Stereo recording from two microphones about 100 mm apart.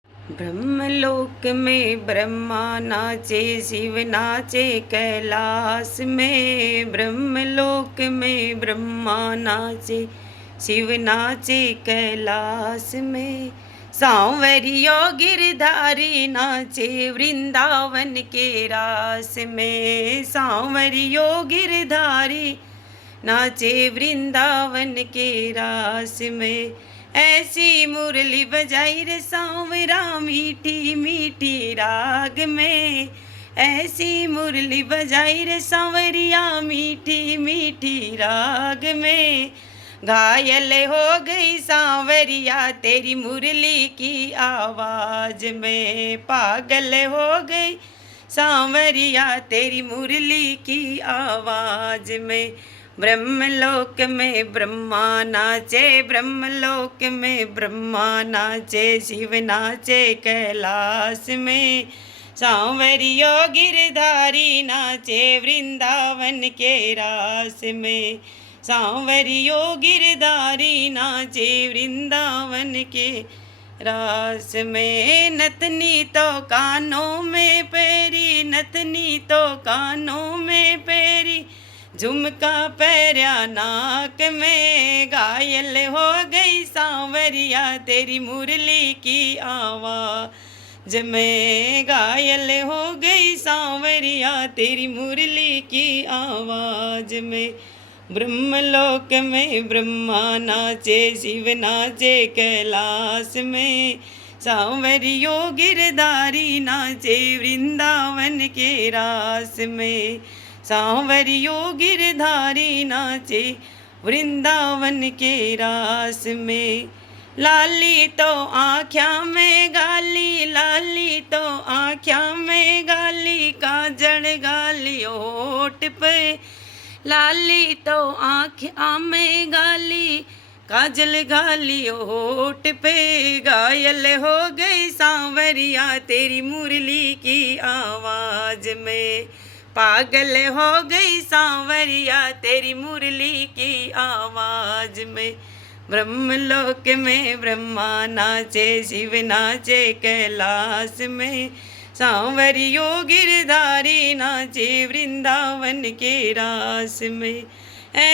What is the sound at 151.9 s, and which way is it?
Music, 40° right (ahead or behind).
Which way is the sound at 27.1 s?
45° right (ahead or behind).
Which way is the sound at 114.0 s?
40° right (ahead or behind).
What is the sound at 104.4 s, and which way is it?
Music, 80° right.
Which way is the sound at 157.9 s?
65° right (ahead or behind).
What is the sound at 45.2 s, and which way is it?
Music, 50° right (ahead or behind).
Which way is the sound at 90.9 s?
55° right (ahead or behind).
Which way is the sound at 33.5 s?
25° right (ahead or behind).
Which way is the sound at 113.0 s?
40° right (ahead or behind).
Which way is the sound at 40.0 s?
45° right (ahead or behind).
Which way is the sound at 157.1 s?
65° right (ahead or behind).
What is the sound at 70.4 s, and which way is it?
Music, 90° right.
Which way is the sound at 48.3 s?
50° right (ahead or behind).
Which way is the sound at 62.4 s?
80° right.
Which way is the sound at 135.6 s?
30° right (ahead or behind).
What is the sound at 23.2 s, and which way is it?
Music, 35° right (ahead or behind).